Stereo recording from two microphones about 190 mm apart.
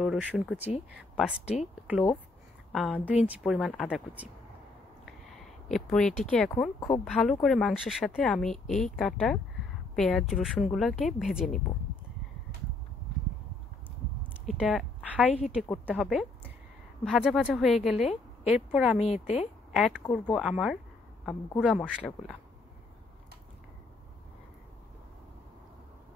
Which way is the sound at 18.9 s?
35° left (ahead or behind).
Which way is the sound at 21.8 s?
5° left (ahead or behind).